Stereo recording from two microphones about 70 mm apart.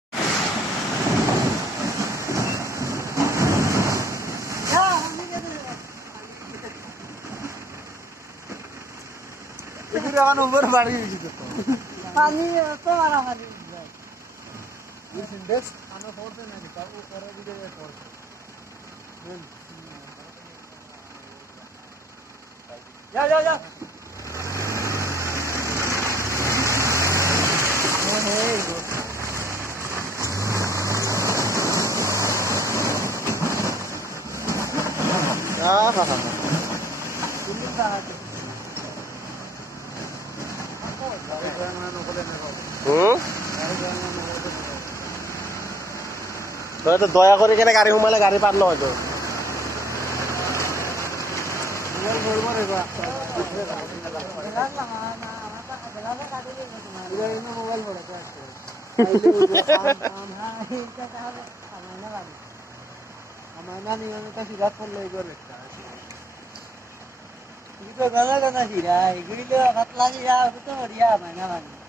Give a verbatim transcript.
ऊपर बारी पानी तो मारा पानी this index on a force and निकाल वो कर रही है force जा जा जा हाँ हाँ हाँ तो दया कर गाड़ी सोमाले गाड़ी पार न हयतो गाना गाना सीधा है, गुड़ी लो खतला जी जा तो बढ़िया है ना।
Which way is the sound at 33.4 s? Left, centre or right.
Right.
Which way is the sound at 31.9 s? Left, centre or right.
Right.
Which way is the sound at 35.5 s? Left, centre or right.
Right.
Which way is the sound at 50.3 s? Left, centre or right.
Left.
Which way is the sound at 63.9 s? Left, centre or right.
Right.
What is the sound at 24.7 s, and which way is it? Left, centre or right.
Vehicle, right.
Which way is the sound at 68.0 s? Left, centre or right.
Right.